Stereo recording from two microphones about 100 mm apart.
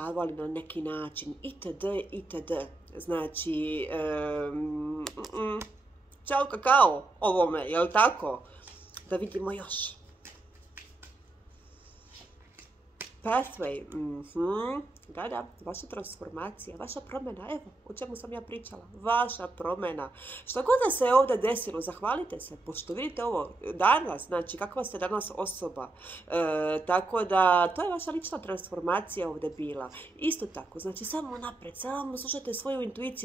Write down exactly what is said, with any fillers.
davali na neki način itd. itd. Znači, um, mm, čao kakao ovome, jel tako? Da vidimo još. Pathway, mm-hmm. da, da, vaša transformacija, vaša promjena, evo, o čemu sam ja pričala, vaša promjena. Što god da se je ovdje desilo, zahvalite se, pošto vidite ovo danas, znači kakva ste danas osoba, e, tako da to je vaša lična transformacija ovdje bila. Isto tako, znači samo napred, samo slušajte svoju intuiciju.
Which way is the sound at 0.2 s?
20° left (ahead or behind).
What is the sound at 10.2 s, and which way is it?
Finger snapping, 20° right (ahead or behind).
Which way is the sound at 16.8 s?
20° left (ahead or behind).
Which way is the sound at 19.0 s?
20° left (ahead or behind).